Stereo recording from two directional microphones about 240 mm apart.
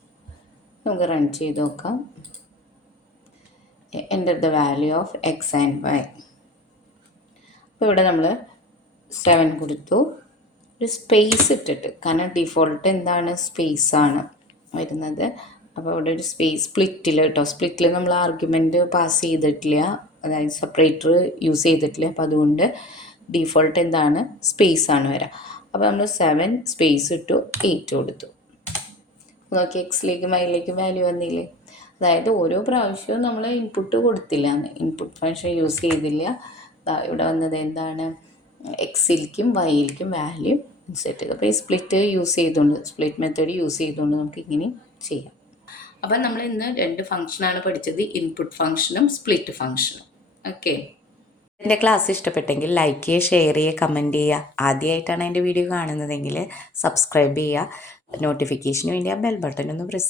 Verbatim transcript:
നമുക്ക് റൺ ചെയ്ത് നോക്കാം. Enter the value of X and Y. അപ്പോൾ ഇവിടെ നമ്മൾ സെവൻ കൊടുത്തു. ഒരു സ്പേസ് ഇട്ടിട്ട്, കാരണം ഡിഫോൾട്ട് എന്താണ് സ്പേസാണ് വരുന്നത്. അപ്പോൾ ഇവിടെ ഒരു സ്പേസ് സ്പ്ലിറ്റിൽ കേട്ടോ, സ്പ്ലിറ്റിൽ നമ്മൾ ആർഗ്യുമെൻറ്റ് പാസ് ചെയ്തിട്ടില്ല, അതായത് സെപ്പറേറ്റർ യൂസ് ചെയ്തിട്ടില്ല. അപ്പോൾ അതുകൊണ്ട് ഡിഫോൾട്ട് എന്താണ് സ്പേസാണ് വരിക. അപ്പോൾ നമ്മൾ സെവൻ സ്പേസ് ഇട്ടു, എയ്റ്റ് കൊടുത്തു. നോക്കി എക്സിലേക്കും വൈയിലേക്കും വാല്യൂ വന്നില്ലേ. അതായത് ഓരോ പ്രാവശ്യവും നമ്മൾ ഇൻപുട്ട് കൊടുത്തില്ല, ഇൻപുട്ട് ഫംഗ്ഷൻ യൂസ് ചെയ്തില്ല. ഇവിടെ വന്നത് എന്താണ് എക്സിലേക്കും വൈയിലേക്കും വാല്യൂ ഇൻസെർട്ട് ചെയ്തു. അപ്പോൾ ഈ സ്പ്ലിറ്റ് യൂസ് ചെയ്തുകൊണ്ട്, സ്പ്ലിറ്റ് മെത്തേഡ് യൂസ് ചെയ്തുകൊണ്ട് നമുക്ക് ഇങ്ങനെ ചെയ്യാം. അപ്പം നമ്മൾ ഇന്ന് രണ്ട് ഫംഗ്ഷനാണ് പഠിച്ചത്, ഇൻപുട്ട് ഫംഗ്ഷനും സ്പ്ലിറ്റ് ഫംഗ്ഷനും. ഓക്കെ, എൻ്റെ ക്ലാസ് ഇഷ്ടപ്പെട്ടെങ്കിൽ ലൈക്ക് ചെയ്യുക, ഷെയർ ചെയ്യുക, കമൻറ്റ് ചെയ്യുക. ആദ്യമായിട്ടാണ് എൻ്റെ വീഡിയോ കാണുന്നതെങ്കിൽ സബ്സ്ക്രൈബ് ചെയ്യുക. നോട്ടിഫിക്കേഷന് വേണ്ടി ആ ബെൽ ബട്ടൺ ഒന്ന് പ്രസ്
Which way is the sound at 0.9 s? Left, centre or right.
Left.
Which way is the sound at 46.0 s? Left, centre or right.
Left.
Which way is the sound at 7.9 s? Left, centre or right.
Left.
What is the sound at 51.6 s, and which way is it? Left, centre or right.
Speech, centre.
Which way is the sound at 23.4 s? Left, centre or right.
Left.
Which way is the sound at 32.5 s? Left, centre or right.
Left.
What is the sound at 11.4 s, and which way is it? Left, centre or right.
Speech, left.